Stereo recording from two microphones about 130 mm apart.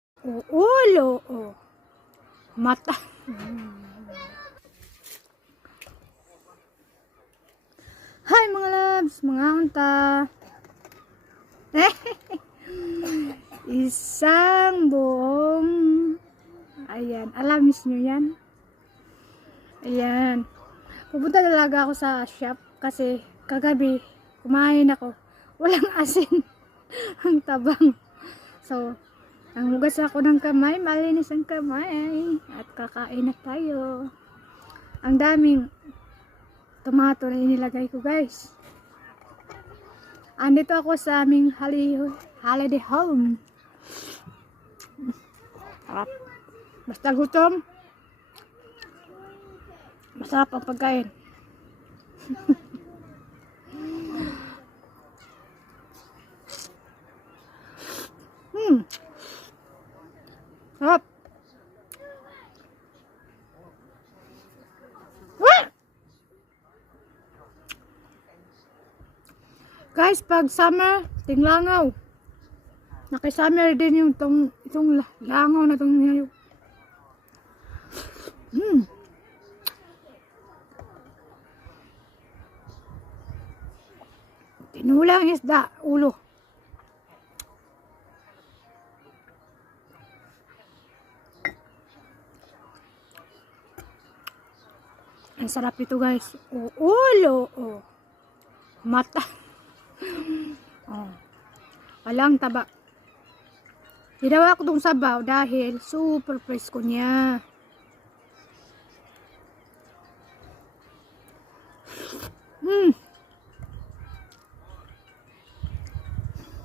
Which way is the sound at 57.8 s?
10° right (ahead or behind).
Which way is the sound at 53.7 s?
25° right (ahead or behind).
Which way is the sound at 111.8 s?
10° right (ahead or behind).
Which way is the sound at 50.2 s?
20° right (ahead or behind).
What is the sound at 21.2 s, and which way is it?
Speech, 30° right (ahead or behind).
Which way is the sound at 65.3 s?
30° right (ahead or behind).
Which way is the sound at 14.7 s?
25° right (ahead or behind).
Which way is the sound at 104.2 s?
20° right (ahead or behind).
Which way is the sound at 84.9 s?
20° right (ahead or behind).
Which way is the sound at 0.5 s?
15° right (ahead or behind).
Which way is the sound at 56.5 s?
20° right (ahead or behind).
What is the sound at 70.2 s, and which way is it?
Speech, 25° right (ahead or behind).